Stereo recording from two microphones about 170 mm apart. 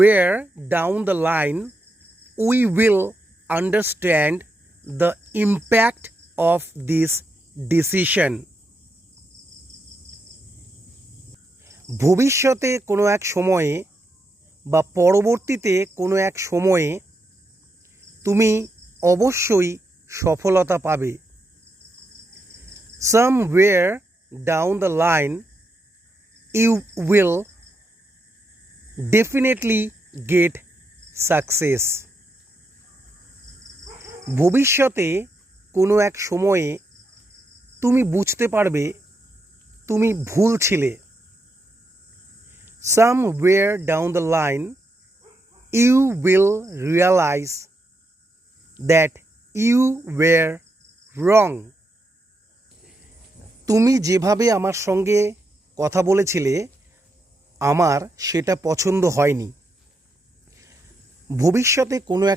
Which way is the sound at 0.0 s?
10° right (ahead or behind).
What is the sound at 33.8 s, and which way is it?
Cricket, 15° right (ahead or behind).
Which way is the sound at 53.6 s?
20° right (ahead or behind).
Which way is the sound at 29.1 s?
15° right (ahead or behind).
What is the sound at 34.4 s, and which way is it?
Speech, 15° right (ahead or behind).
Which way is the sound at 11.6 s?
15° right (ahead or behind).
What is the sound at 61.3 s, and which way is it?
Speech, 15° right (ahead or behind).